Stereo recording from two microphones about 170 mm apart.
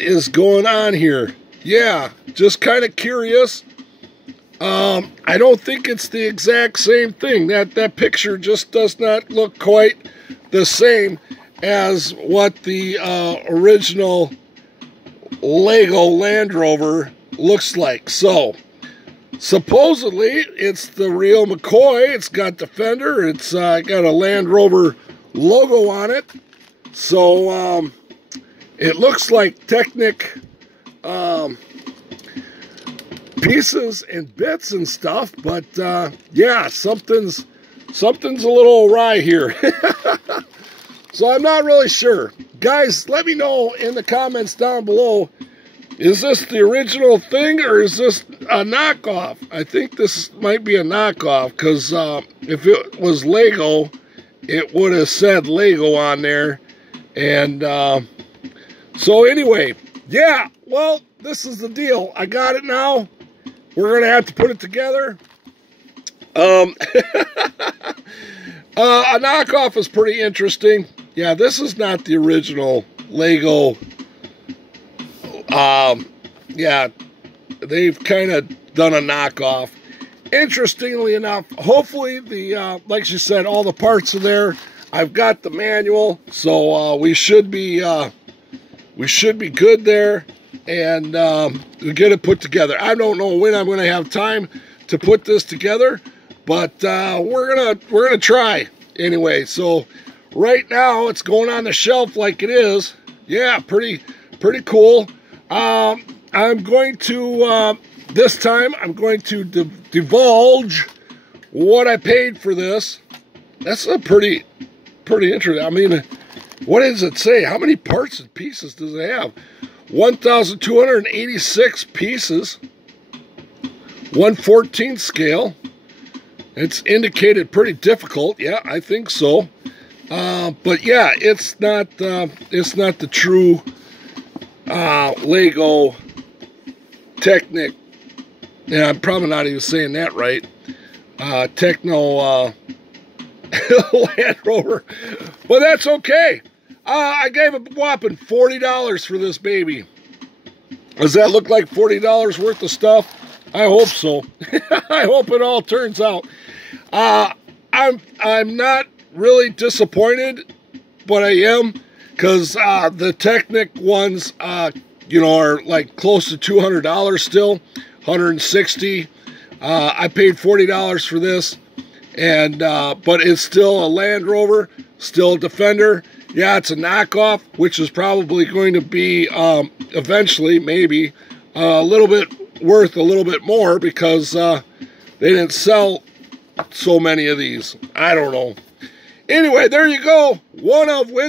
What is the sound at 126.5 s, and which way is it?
Speech, centre (ahead or behind).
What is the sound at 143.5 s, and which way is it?
Speech, 5° right (ahead or behind).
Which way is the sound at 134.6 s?
10° right (ahead or behind).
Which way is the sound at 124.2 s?
Centre (ahead or behind).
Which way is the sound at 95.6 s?
5° right (ahead or behind).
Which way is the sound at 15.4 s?
Centre (ahead or behind).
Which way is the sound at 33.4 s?
15° right (ahead or behind).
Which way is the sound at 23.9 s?
Centre (ahead or behind).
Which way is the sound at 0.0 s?
5° left (ahead or behind).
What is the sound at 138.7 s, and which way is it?
Speech, centre (ahead or behind).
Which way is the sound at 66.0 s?
Centre (ahead or behind).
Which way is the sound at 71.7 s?
Centre (ahead or behind).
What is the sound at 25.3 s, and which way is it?
Speech, 25° right (ahead or behind).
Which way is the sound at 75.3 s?
Centre (ahead or behind).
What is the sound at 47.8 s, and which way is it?
Speech, 5° right (ahead or behind).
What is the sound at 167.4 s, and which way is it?
Speech, centre (ahead or behind).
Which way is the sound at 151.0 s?
Centre (ahead or behind).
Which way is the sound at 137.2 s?
5° right (ahead or behind).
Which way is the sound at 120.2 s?
Centre (ahead or behind).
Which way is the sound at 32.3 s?
15° right (ahead or behind).